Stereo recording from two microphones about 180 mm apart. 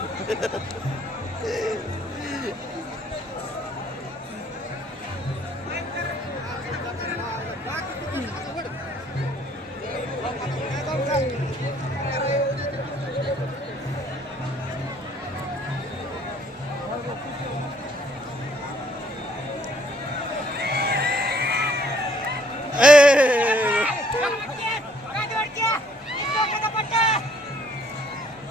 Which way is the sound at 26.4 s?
35° left (ahead or behind).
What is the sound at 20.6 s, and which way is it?
Music, 60° right (ahead or behind).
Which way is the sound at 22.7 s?
5° right (ahead or behind).